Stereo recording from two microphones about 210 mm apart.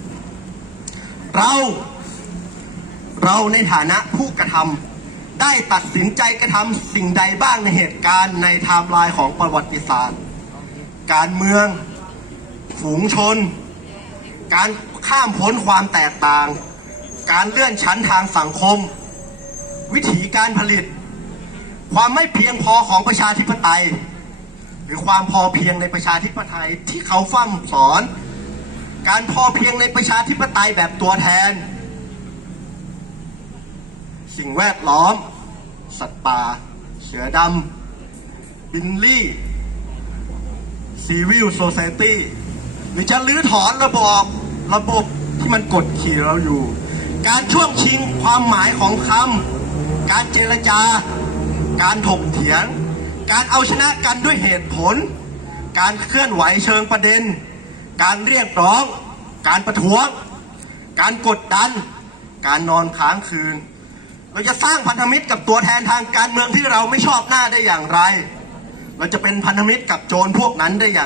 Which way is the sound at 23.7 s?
20° right (ahead or behind).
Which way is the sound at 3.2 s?
20° right (ahead or behind).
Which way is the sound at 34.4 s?
20° right (ahead or behind).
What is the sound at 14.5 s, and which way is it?
Speech, 20° right (ahead or behind).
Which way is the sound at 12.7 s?
20° right (ahead or behind).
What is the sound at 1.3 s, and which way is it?
Speech, 20° right (ahead or behind).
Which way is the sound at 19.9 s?
20° right (ahead or behind).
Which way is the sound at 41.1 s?
20° right (ahead or behind).